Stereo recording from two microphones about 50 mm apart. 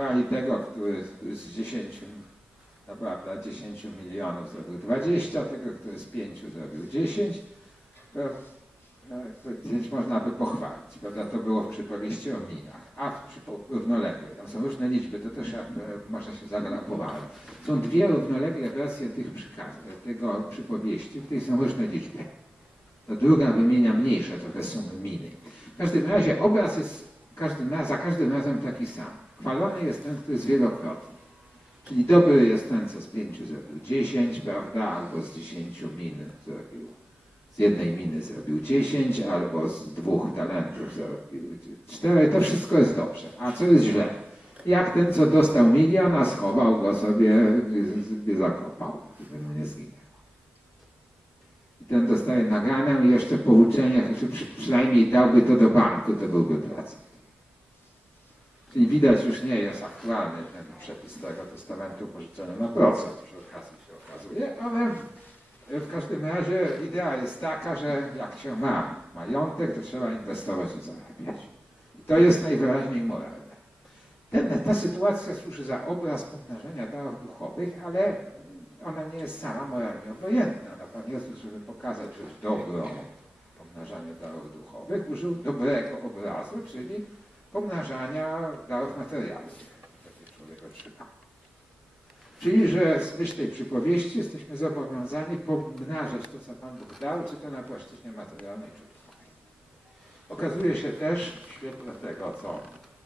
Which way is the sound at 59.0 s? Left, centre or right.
Centre.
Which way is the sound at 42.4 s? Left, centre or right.
Right.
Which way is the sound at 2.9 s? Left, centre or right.
Centre.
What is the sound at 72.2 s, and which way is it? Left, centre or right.
A man's voice, right.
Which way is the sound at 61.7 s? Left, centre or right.
Centre.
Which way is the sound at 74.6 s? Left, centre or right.
Right.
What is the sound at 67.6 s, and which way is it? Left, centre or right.
Speech, centre.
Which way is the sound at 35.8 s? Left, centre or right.
Centre.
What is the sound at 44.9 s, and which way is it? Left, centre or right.
Speech, right.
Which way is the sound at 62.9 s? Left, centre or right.
Right.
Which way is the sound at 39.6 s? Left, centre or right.
Right.